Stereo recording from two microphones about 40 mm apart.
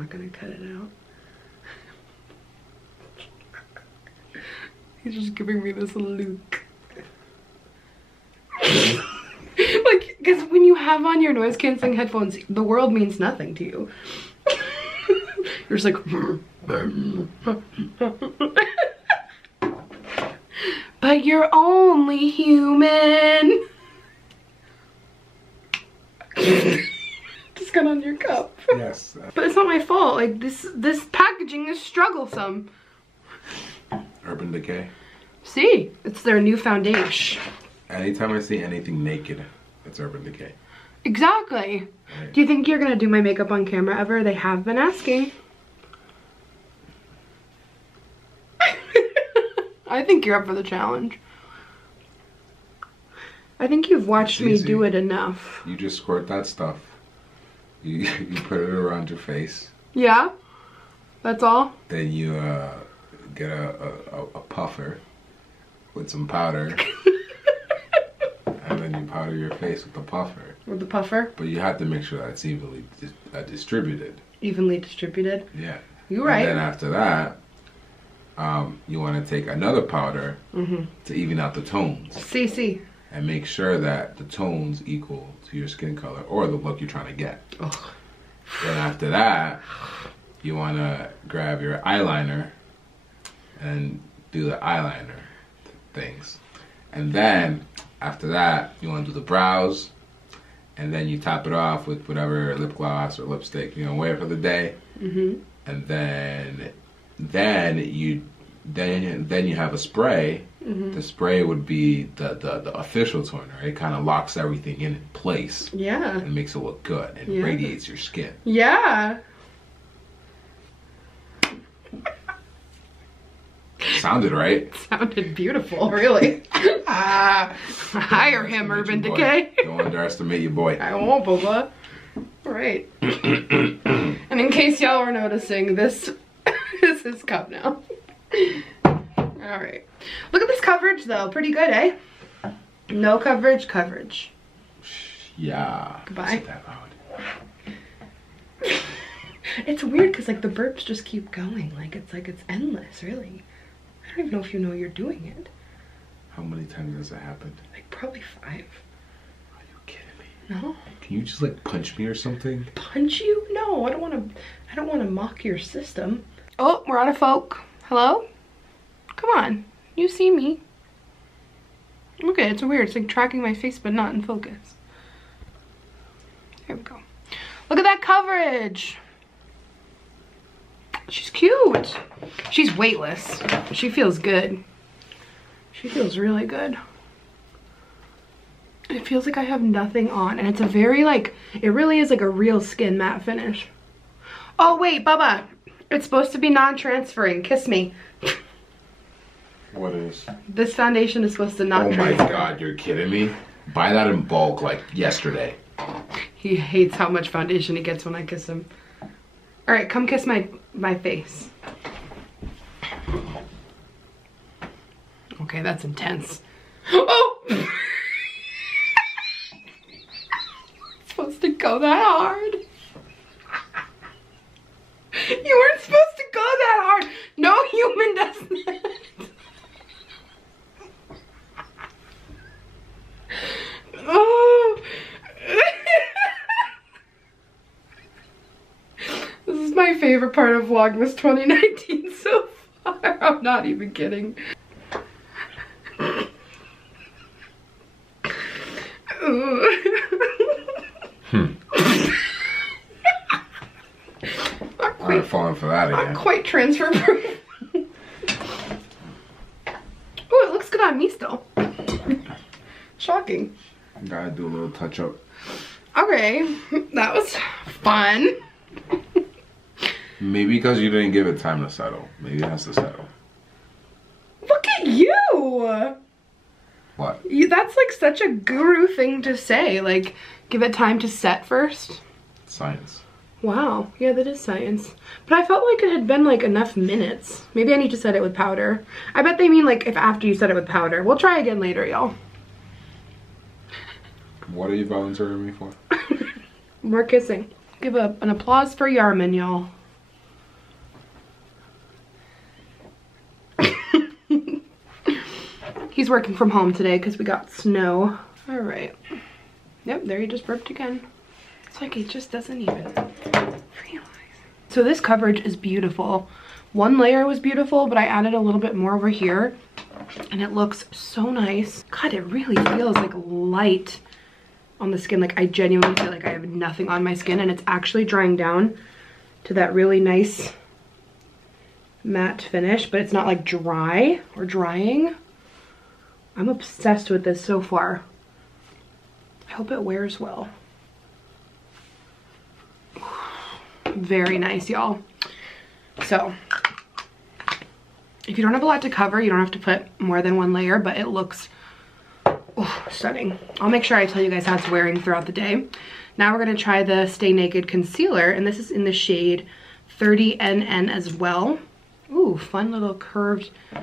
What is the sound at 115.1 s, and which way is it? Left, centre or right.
Speech, right.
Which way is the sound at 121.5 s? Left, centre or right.
Centre.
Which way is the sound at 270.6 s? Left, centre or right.
Centre.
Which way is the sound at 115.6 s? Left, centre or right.
Centre.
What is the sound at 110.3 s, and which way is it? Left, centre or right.
Speech, centre.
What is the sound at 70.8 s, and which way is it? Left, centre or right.
Speech, centre.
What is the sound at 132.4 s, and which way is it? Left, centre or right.
Speech, centre.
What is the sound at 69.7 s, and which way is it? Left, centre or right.
Speech, centre.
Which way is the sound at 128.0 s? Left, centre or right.
Centre.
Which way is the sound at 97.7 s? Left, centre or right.
Centre.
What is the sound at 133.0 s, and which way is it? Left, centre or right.
Speech, centre.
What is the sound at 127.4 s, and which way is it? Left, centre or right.
Speech, centre.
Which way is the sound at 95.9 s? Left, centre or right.
Right.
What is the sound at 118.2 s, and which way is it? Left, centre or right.
Speech, centre.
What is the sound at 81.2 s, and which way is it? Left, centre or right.
Speech, centre.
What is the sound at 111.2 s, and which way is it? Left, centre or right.
Speech, centre.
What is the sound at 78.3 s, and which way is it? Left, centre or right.
Speech, right.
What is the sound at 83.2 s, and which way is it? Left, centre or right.
Speech, right.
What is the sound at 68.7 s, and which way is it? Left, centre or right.
Drawer open or close, centre.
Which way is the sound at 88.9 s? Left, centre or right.
Centre.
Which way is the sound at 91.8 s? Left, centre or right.
Centre.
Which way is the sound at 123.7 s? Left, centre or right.
Centre.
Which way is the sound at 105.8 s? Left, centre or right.
Centre.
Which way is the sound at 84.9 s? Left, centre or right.
Centre.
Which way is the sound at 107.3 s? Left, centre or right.
Centre.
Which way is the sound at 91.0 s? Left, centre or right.
Centre.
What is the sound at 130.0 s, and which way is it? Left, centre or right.
Speech, right.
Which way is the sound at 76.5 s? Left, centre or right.
Centre.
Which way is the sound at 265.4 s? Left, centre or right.
Centre.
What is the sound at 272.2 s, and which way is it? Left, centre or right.
Speech, right.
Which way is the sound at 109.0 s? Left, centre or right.
Centre.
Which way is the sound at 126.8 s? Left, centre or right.
Right.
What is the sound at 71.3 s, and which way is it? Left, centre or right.
Speech, centre.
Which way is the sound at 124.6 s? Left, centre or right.
Centre.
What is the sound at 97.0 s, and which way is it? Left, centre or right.
Speech, centre.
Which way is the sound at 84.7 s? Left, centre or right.
Right.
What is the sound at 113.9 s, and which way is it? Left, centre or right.
Speech, centre.